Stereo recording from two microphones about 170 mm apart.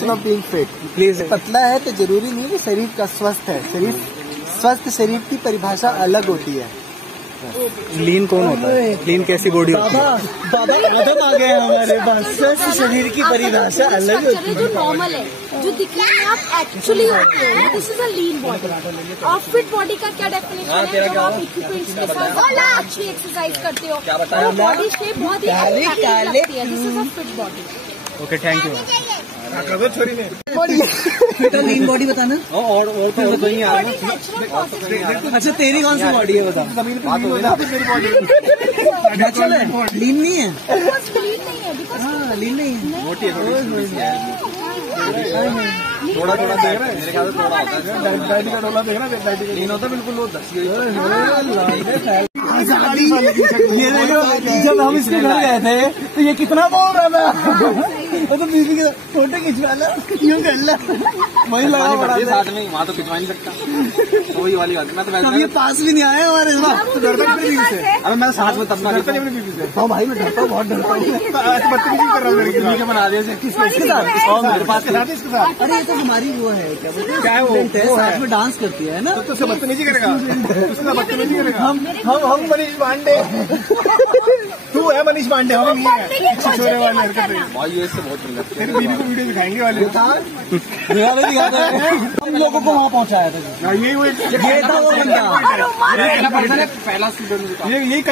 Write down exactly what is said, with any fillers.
Not being fit. Please. पतला है तो जरूरी नहीं वो शरीर का स्वस्थ है। शरीर स्वस्थ शरीर की परिभाषा अलग होती है। लीन कौन होता है? लीन कैसी बॉडी होती है? बाबा आदम आ गए हमारे पास। स्वस्थ शरीर की परिभाषा अलग होती है। जो नॉर्मल है, जो दिखने में आप एक्चुअली होते हो, this is a lean body. और फिट बॉडी का क्या डेफिनेशन है? जब आप इक्विपमेंट्स के साथ अच्छी एक्सरसाइज करते हो, तो बॉडी शेप बहुत ही अट्रैक्टिव लगती है। This is a fit body. Okay, thank you. छोरी ने फिट और लीन बॉडी बताना। और और तो नहीं आ रहा। अच्छा, तेरी कौन सी बॉडी है बता? जमीन पे मेरी बॉडी नेचुरल है, लीन नहीं है। हाँ, लीन नहीं है, मोटी है थोड़ा थोड़ा देख रहा है। मेरे ख्याल से थोड़ा होता है। डाइट का डोला देख रहा है, लीन होता बिल्कुल वो दस। ये देखो, जब हम इसके घर गए थे तो ये कितना बोल रहा था। वो तो बीबी के फोटो खिंचवा ला, यूँ कर ला, वही लगा पड़ा साथ में। वहाँ तो खिंचवा नहीं सकता, वही वाली बात। मैं तो अब ये पास भी नहीं आया हमारे। तो डरता हूँ बीबी से। अरे मैं साथ में तब डरता नहीं अपनी बीबी से। हाँ भाई, मैं डरता हूँ, बहुत डरता हूँ। बदतमीजी कर रहा हूँ लड़की के बना दिया। किसके साथ? मेरे पास के साथ। इसके साथ। अरे ये तो हमारी वो है, क्या बोलते हैं, क्या है वो, साथ में डांस करती है ना। तो बदतमीजी करेगा, बदतमीजी करेगा। हम हम हम मनीष पांडे, तू है मनीष पांडे, हम नहीं है। छोरे वाले हरकत भाई, ये इससे बहुत मिलता। तेरी बीवी को वीडियो दिखाएंगे वाले हम लोगों को वहाँ पहुँचाया था। ये ये था वो बंदा, पहला स्टूडेंट। ये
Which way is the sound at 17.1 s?
60° right (ahead or behind).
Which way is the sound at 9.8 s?
65° right (ahead or behind).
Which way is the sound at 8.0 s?
10° right (ahead or behind).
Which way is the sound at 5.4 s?
15° left (ahead or behind).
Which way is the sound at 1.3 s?
15° left (ahead or behind).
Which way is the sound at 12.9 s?
90° right.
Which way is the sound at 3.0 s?
10° left (ahead or behind).